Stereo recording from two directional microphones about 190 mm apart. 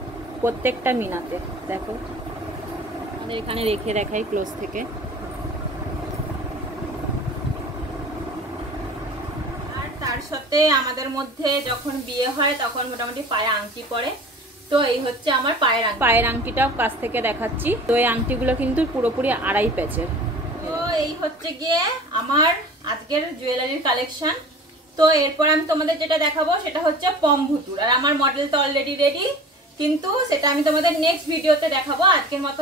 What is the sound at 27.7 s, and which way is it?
A woman's voice, 25° right (ahead or behind).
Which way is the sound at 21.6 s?
20° right (ahead or behind).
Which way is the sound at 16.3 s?
10° right (ahead or behind).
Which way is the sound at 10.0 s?
20° right (ahead or behind).